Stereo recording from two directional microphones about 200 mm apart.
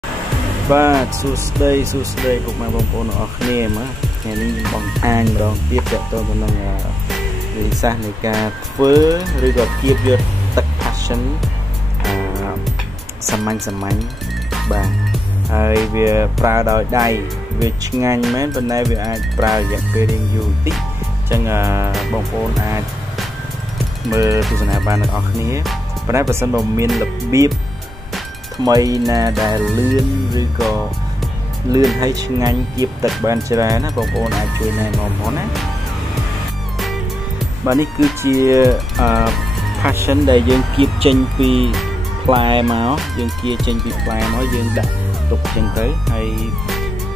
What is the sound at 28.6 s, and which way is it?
Speech, 15° right (ahead or behind).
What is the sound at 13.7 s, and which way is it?
Speech, centre (ahead or behind).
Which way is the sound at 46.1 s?
Centre (ahead or behind).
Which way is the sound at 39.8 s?
15° right (ahead or behind).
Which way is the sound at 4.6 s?
Centre (ahead or behind).